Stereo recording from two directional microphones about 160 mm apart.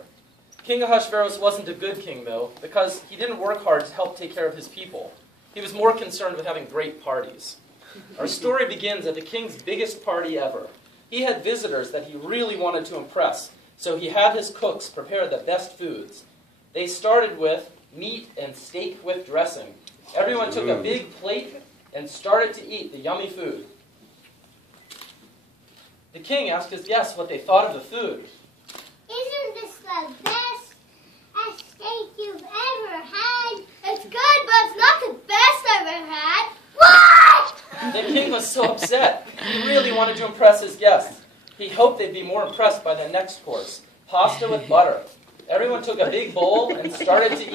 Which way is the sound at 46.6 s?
20° left (ahead or behind).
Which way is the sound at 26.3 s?
35° left (ahead or behind).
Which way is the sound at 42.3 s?
35° left (ahead or behind).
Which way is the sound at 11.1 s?
30° left (ahead or behind).